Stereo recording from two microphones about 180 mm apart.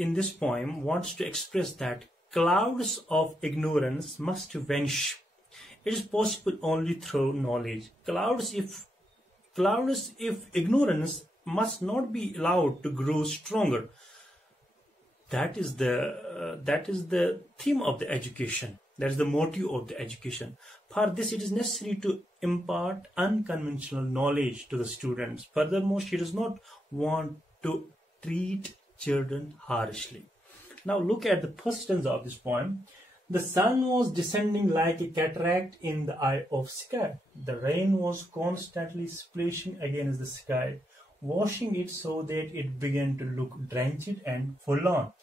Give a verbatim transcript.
in this poem wants to express that clouds of ignorance must vanish. It is possible only through knowledge. Clouds if clouds if ignorance must not be allowed to grow stronger. That is the uh, that is the theme of the education. That is the motive of the education. For this, it is necessary to impart unconventional knowledge to the students. Furthermore, she does not want to treat children harshly. Now look at the first stanza of this poem. The sun was descending like a cataract in the eye of sky. The rain was constantly splashing against the sky, washing it so that it began to look drenched and forlorn.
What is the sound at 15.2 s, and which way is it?
Speech, 5° left (ahead or behind).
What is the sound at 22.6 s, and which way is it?
Speech, centre (ahead or behind).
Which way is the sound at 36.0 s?
20° right (ahead or behind).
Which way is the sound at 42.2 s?
15° right (ahead or behind).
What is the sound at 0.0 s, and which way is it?
Speech, 5° left (ahead or behind).